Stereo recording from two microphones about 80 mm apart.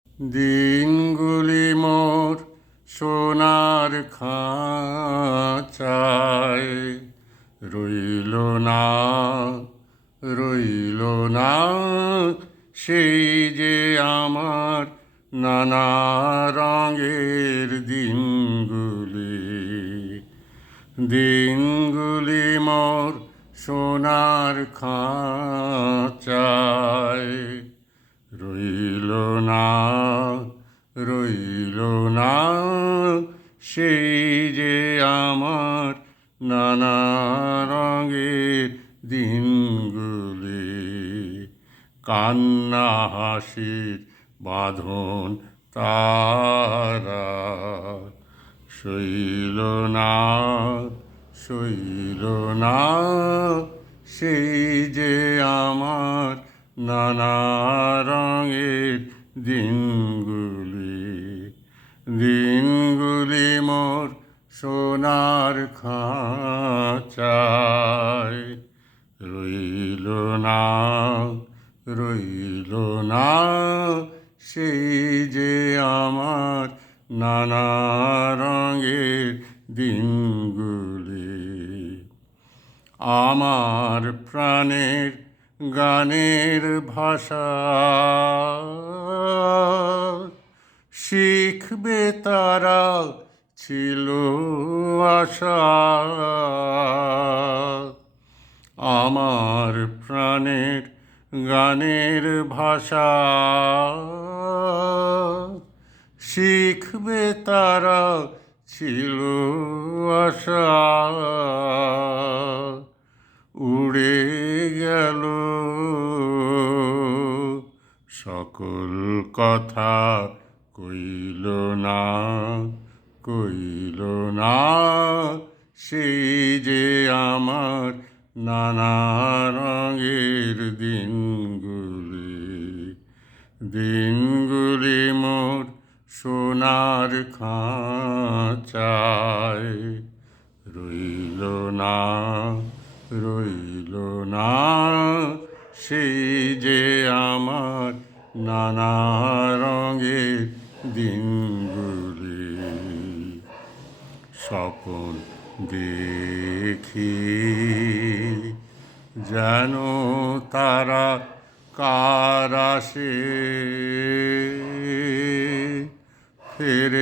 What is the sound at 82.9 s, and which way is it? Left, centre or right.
Mantra, left.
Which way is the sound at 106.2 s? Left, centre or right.
Left.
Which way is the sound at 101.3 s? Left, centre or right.
Left.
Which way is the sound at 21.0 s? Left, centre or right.
Centre.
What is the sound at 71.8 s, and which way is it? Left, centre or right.
Mantra, left.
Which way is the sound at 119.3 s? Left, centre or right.
Centre.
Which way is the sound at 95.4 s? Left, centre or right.
Left.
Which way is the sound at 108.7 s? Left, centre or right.
Left.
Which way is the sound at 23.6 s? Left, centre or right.
Left.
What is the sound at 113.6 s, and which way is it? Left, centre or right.
Mantra, left.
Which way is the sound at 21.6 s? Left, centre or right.
Left.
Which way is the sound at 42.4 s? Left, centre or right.
Left.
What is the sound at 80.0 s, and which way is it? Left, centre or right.
Mantra, left.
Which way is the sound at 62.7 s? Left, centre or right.
Left.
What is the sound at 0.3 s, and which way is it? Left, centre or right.
Mantra, left.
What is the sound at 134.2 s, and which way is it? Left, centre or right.
Mantra, left.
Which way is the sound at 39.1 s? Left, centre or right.
Left.